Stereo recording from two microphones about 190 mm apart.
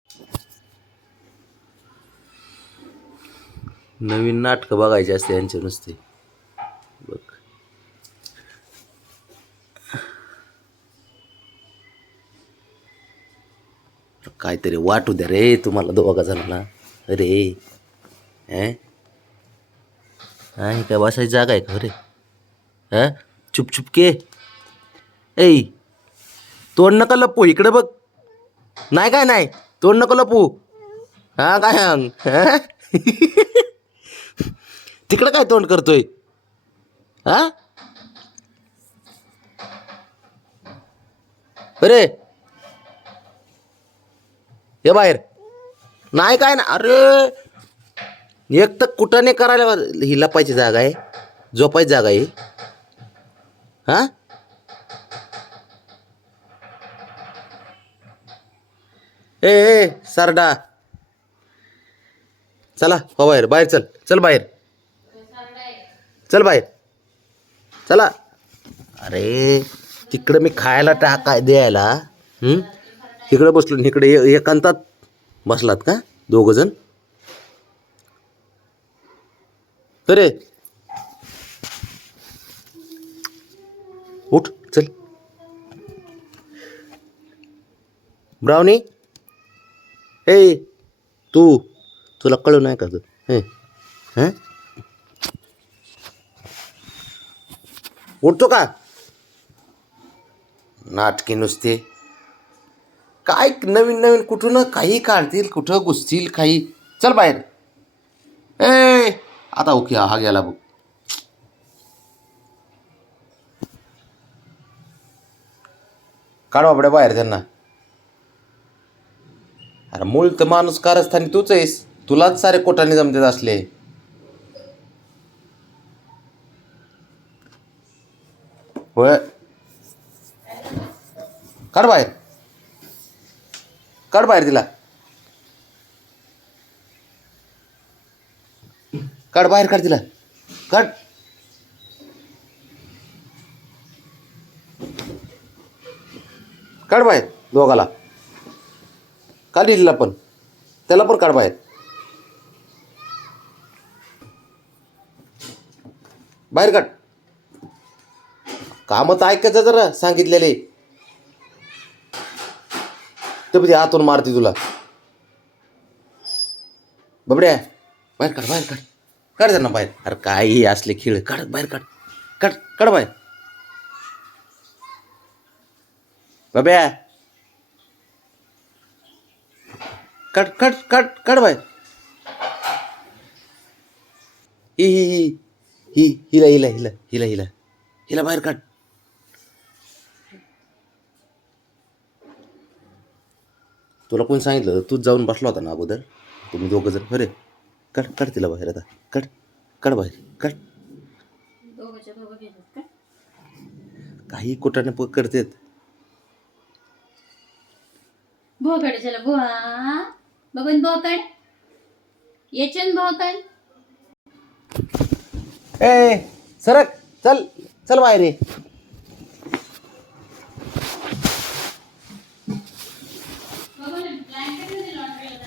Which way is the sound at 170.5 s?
15° left (ahead or behind).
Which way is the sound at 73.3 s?
30° left (ahead or behind).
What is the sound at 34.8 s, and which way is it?
Speech, 35° left (ahead or behind).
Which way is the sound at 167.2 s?
15° left (ahead or behind).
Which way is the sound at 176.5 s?
10° left (ahead or behind).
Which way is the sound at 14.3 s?
Centre (ahead or behind).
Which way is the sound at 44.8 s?
15° left (ahead or behind).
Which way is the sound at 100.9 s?
10° left (ahead or behind).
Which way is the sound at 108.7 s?
5° left (ahead or behind).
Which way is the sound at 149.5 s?
20° left (ahead or behind).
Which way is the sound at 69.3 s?
20° left (ahead or behind).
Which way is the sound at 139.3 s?
10° left (ahead or behind).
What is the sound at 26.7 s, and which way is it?
Speech, 20° left (ahead or behind).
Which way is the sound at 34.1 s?
40° left (ahead or behind).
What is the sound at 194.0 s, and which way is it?
Speech, 25° left (ahead or behind).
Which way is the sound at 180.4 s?
10° left (ahead or behind).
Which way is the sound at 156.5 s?
15° left (ahead or behind).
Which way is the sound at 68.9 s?
Centre (ahead or behind).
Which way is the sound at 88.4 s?
20° left (ahead or behind).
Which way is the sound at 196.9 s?
15° left (ahead or behind).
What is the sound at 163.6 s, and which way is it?
Speech, 15° left (ahead or behind).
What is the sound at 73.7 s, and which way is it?
Speech, 15° left (ahead or behind).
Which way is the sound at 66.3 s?
15° left (ahead or behind).